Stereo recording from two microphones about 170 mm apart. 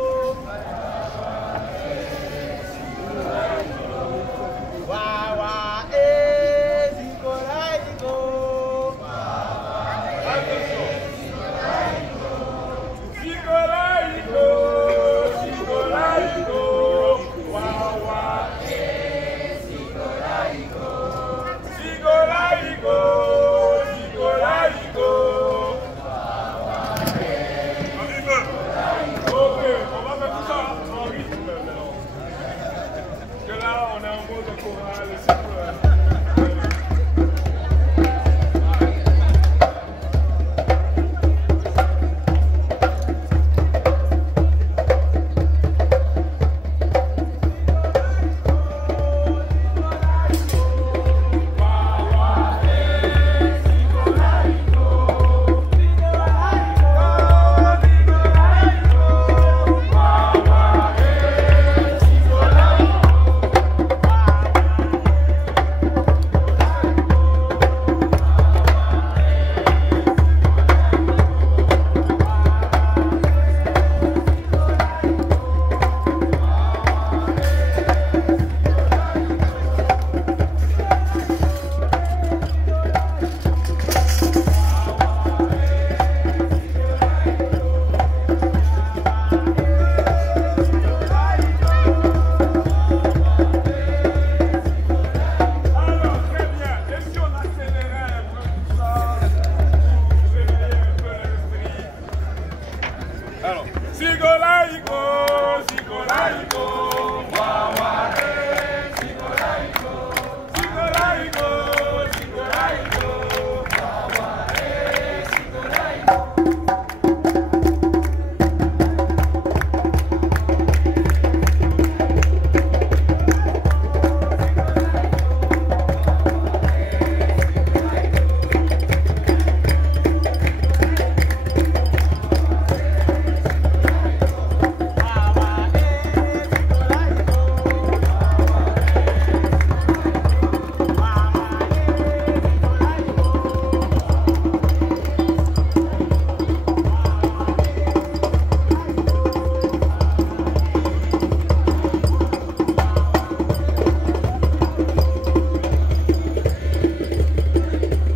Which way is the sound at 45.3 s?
Centre (ahead or behind).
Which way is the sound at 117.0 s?
25° right (ahead or behind).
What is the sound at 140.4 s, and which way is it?
Music, 5° left (ahead or behind).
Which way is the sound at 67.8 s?
Centre (ahead or behind).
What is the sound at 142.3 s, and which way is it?
Tabla, 5° left (ahead or behind).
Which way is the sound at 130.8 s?
90° left.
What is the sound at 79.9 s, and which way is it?
Music, 10° right (ahead or behind).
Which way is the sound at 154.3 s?
10° left (ahead or behind).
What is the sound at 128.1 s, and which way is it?
Music, 85° left.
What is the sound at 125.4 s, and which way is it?
Music, 15° left (ahead or behind).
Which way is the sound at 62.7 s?
Centre (ahead or behind).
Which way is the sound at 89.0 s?
5° left (ahead or behind).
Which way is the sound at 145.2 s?
5° right (ahead or behind).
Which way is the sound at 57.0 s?
5° left (ahead or behind).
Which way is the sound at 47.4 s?
5° left (ahead or behind).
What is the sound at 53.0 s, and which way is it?
Music, 5° left (ahead or behind).